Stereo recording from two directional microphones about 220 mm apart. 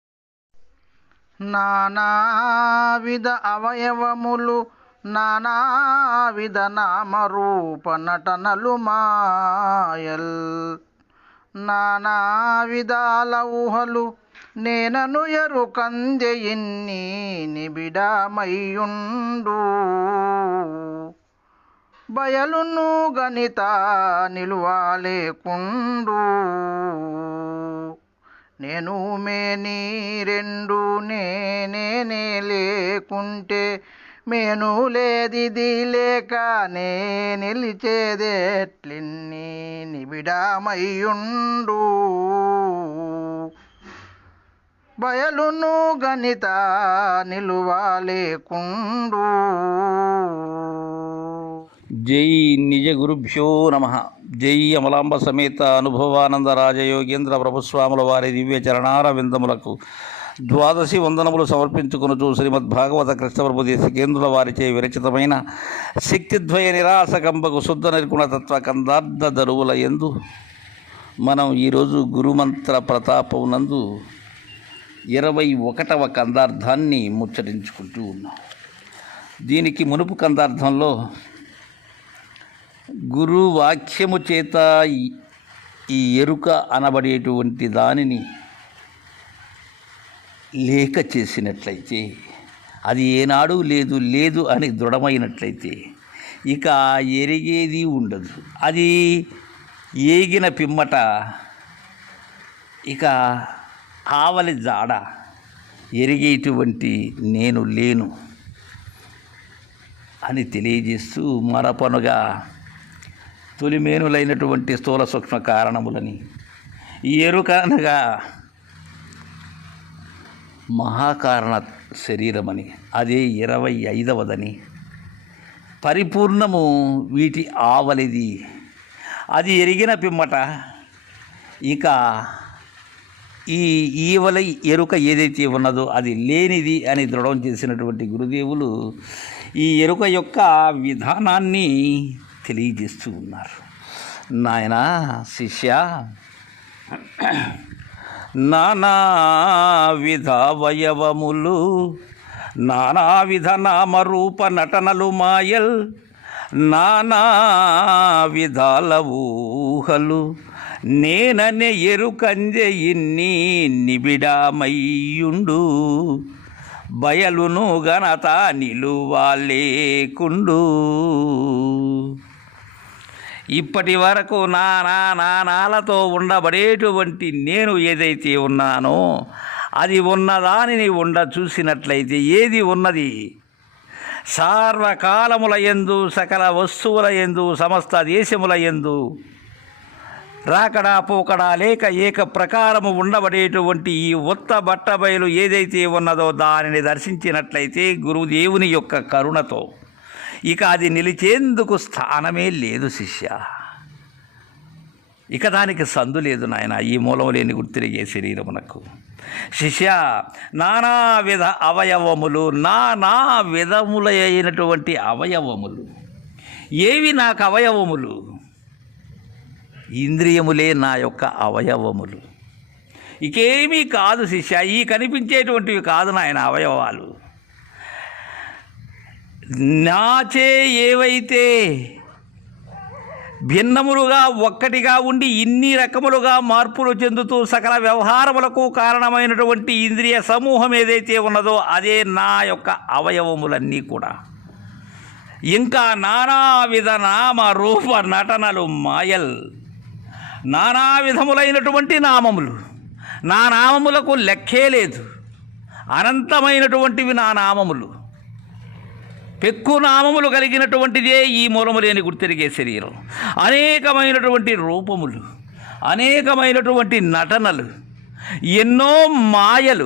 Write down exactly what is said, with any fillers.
నానావిధ అవయవములు నానావిధ నామరూప నటనలు మాయల్ నానావిధాల ఊహలు నేనను ఎరుకందె ఇన్ని నిబిడమయ్యుండు బయలును గణిత నిలువాలేకుండు నేను మేని రెండు నేనే లేకుంటే మేను లేదిది లేక నే నిలిచేదెట్లిన్ని నిబిడమయ్యుండు బయలును గణిత నిలువాలేకుండు. జై నిజ గురుభ్యో నమః. జై అమలాంబ సమేత అనుభవానంద రాజయోగేంద్ర ప్రభుస్వాముల వారి దివ్య చరణార విందములకు ద్వాదశి వందనములు సమర్పించుకొనుచు శ్రీమద్భాగవత కృష్ణప్రభు దేశికేంద్రుల వారిచే విరచితమైన శక్తిద్వయ నిరాసకంబకు శుద్ధ నిర్గుణ తత్వ కందార్థ దరువుల యందు మనం ఈరోజు గురుమంత్ర ప్రతాపం నందు ఇరవై ఒకటవ కందార్థాన్ని ముచ్చటించుకుంటూ ఉన్నాం. దీనికి మునుపు కందార్థంలో గురు వాక్యము చేత ఈ ఎరుక అనబడేటువంటి దానిని లేక చేసినట్లయితే, అది ఏనాడు లేదు లేదు అని దృఢమైనట్లయితే ఇక ఎరిగేది ఉండదు. అది ఏగిన పిమ్మట ఇక ఆవలి జాడ ఎరిగేటువంటి నేను లేను అని తెలియజేస్తూ మరపనుగా తొలిమేనులైనటువంటి స్థూల సూక్ష్మ కారణములని ఎరుక అనగా మహాకారణ శరీరమని, అదే ఇరవై ఐదవదని, పరిపూర్ణము వీటి ఆవలిది, అది ఎరిగిన పిమ్మట ఇక ఈ ఈవలై ఎరుక ఏదైతే ఉన్నదో అది లేనిది అని దృఢం చేసినటువంటి గురుదేవులు ఈ ఎరుక యొక్క విధానాన్ని తెలియజేస్తూ ఉన్నారు. నాయన శిష్య, నానా విధవయవములు నానావిధ నామరూప నటనలు మాయల్ నానా విధాల ఊహలు నేననే ఎరుకందె ఇన్ని నిబిడమయ్యుండు బయలును గణత నిలువాలేకుండు. ఇప్పటి వరకు నానా నానాలతో ఉండబడేటువంటి నేను ఏదైతే ఉన్నానో అది ఉన్నదానిని ఉండ చూసినట్లయితే ఏది ఉన్నది? సార్వకాలముల యందు సకల వస్తువుల యందు సమస్త దేశముల యందు రాకడా పోకడా లేక ఏక ప్రకారము ఉండబడేటువంటి ఈ ఉత్త బట్టబయలు ఏదైతే ఉన్నదో దానిని దర్శించినట్లయితే గురుదేవుని యొక్క కరుణతో ఇక అది నిలిచేందుకు స్థానమే లేదు శిష్య. ఇక దానికి సందు లేదు నాయన ఈ మూలం లేని గుర్తిరిగే శరీరమునకు. శిష్య, నానా విధ అవయవములు నానా విధముల అయినటువంటి అవయవములు. ఏవి నాకు అవయవములు? ఇంద్రియములే నా యొక్క అవయవములు. ఇకేమీ కాదు శిష్య, ఈ కనిపించేటువంటివి కాదు నాయన అవయవాలు. నాచే ఏవైతే భిన్నములుగా ఒక్కటిగా ఉండి ఇన్ని రకములుగా మార్పులు చెందుతూ సకల వ్యవహారములకు కారణమైనటువంటి ఇంద్రియ సమూహం ఏదైతే ఉన్నదో అదే నా యొక్క అవయవములన్నీ కూడా. ఇంకా నానావిధ నామ రూప నటనలు మాయల్, నానా విధములైనటువంటి నామములు. నా నామములకు లెక్కే లేదు, అనంతమైనటువంటివి నా నామములు. పెక్కు నామములు కలిగినటువంటిదే ఈ మూలము లేని గుర్తిరిగే శరీరం. అనేకమైనటువంటి రూపములు, అనేకమైనటువంటి నటనలు, ఎన్నో మాయలు.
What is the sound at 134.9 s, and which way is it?
A man's voice, 25° left (ahead or behind).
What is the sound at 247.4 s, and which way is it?
A man's voice, 45° left (ahead or behind).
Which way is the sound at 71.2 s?
40° left (ahead or behind).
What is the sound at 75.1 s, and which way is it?
Speech, 45° left (ahead or behind).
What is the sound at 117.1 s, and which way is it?
A man's voice, 35° left (ahead or behind).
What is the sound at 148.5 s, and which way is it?
A man's voice, 25° left (ahead or behind).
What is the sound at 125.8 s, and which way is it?
A man's voice, 35° left (ahead or behind).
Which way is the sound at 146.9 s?
40° left (ahead or behind).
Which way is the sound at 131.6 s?
30° left (ahead or behind).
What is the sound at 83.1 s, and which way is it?
Speech, 40° left (ahead or behind).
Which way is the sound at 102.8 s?
30° left (ahead or behind).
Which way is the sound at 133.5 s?
30° left (ahead or behind).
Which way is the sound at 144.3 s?
25° left (ahead or behind).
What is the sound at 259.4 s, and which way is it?
A man's voice, 45° left (ahead or behind).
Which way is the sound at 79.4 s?
35° left (ahead or behind).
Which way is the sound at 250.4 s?
40° left (ahead or behind).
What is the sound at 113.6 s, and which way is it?
A man's voice, 35° left (ahead or behind).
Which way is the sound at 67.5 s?
35° left (ahead or behind).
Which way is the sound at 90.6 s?
30° left (ahead or behind).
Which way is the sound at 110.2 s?
35° left (ahead or behind).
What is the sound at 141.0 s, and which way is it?
Speech, 40° left (ahead or behind).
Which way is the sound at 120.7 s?
35° left (ahead or behind).